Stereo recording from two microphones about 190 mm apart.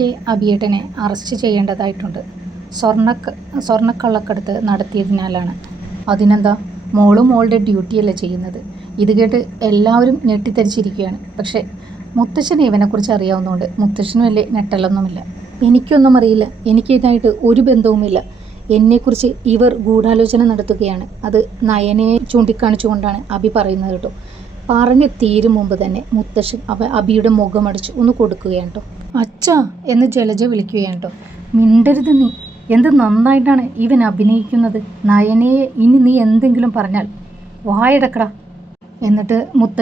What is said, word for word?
അബിയേട്ടനെ arrest ചെയ്യേണ്ടതായിട്ടുണ്ട്. സ്വർണ്ണ സ്വർണ്ണക്കള്ളക്കടത്ത് നടത്തിയതിനാലാണ്. അതിനെന്താ, മോളും മോളുടെ ഡ്യൂട്ടിയല്ലേ ചെയ്യുന്നത്. ഇത് കേട്ട് എല്ലാവരും ഞെട്ടിത്തരിച്ചിരിക്കുകയാണ്. പക്ഷേ മുത്തശ്ശന് ഇവനെക്കുറിച്ച് അറിയാവുന്നതുകൊണ്ട് മുത്തശ്ശനും വലിയ ഞെട്ടലൊന്നുമില്ല. എനിക്കൊന്നും അറിയില്ല, എനിക്ക് ഇതായിട്ട് ഒരു ബന്ധവുമില്ല. എന്നെക്കുറിച്ച് ഇവർ ഗൂഢാലോചന നടത്തുകയാണ്. അത് നയനയെ ചൂണ്ടിക്കാണിച്ചുകൊണ്ടാണ് അബി പറയുന്നത് കേട്ടോ. പറഞ്ഞ് തീരും മുമ്പ് തന്നെ മുത്തശ്ശൻ അവ അബിയുടെ മുഖമടിച്ച് ഒന്ന് കൊടുക്കുകയാണ് കേട്ടോ. അച്ഛാ എന്ന് ജലജ വിളിക്കുകയാണ് കേട്ടോ. മിണ്ടരുത് നീ, എന്ത് നന്നായിട്ടാണ് ഇവൻ അഭിനയിക്കുന്നത്. നയനയെ ഇനി നീ എന്തെങ്കിലും പറഞ്ഞാൽ വായടക്കടാ. എന്നിട്ട് മുത്ത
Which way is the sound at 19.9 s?
30° right (ahead or behind).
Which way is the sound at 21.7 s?
35° right (ahead or behind).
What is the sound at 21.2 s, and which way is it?
Speech, 10° right (ahead or behind).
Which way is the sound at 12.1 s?
20° right (ahead or behind).